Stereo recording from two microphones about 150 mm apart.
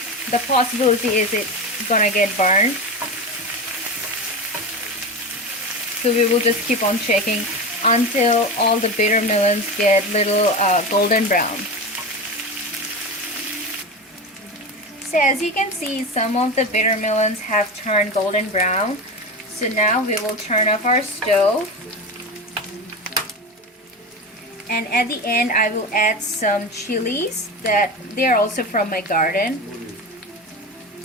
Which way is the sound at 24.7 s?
85° left.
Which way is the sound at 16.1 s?
50° left (ahead or behind).